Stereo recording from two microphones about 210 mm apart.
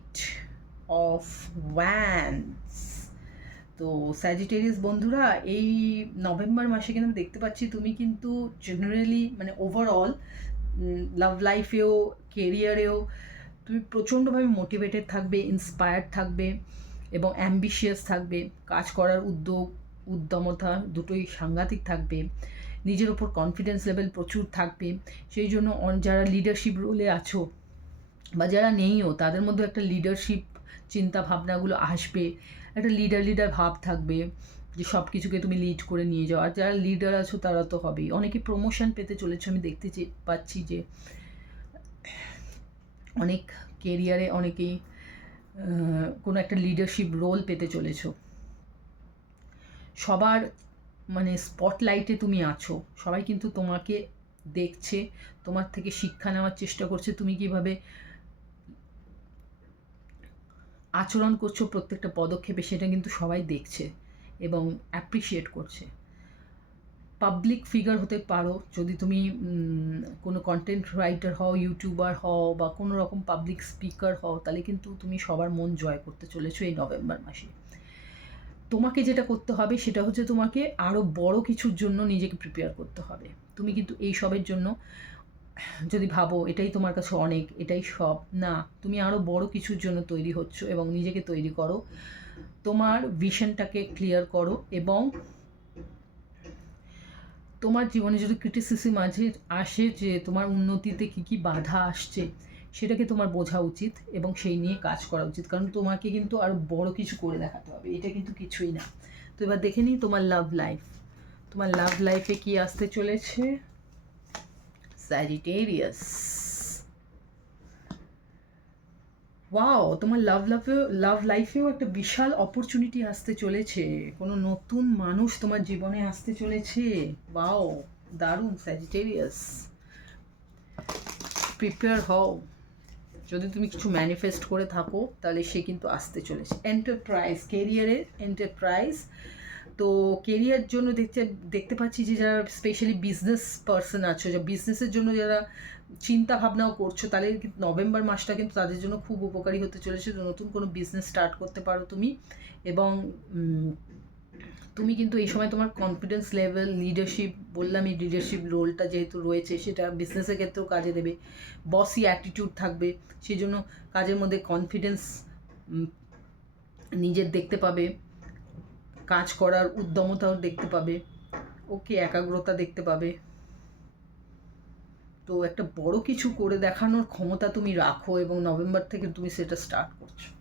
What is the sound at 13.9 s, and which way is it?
A woman's voice, 55° right (ahead or behind).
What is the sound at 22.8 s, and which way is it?
Speech, 50° right (ahead or behind).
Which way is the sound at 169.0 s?
60° right (ahead or behind).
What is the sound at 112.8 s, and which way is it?
Speech, 55° right (ahead or behind).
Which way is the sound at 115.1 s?
50° right (ahead or behind).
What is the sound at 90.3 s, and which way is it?
Speech, 50° right (ahead or behind).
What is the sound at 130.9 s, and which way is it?
Crumpling, 20° right (ahead or behind).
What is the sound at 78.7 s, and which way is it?
Speech, 50° right (ahead or behind).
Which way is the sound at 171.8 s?
55° right (ahead or behind).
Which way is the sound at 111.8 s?
60° right (ahead or behind).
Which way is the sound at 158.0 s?
55° right (ahead or behind).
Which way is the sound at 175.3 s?
60° right (ahead or behind).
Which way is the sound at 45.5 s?
50° right (ahead or behind).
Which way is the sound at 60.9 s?
55° right (ahead or behind).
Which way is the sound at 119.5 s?
55° right (ahead or behind).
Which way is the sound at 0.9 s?
50° right (ahead or behind).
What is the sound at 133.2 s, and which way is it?
Speech, 60° right (ahead or behind).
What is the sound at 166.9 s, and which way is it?
Speech, 55° right (ahead or behind).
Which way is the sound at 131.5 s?
55° right (ahead or behind).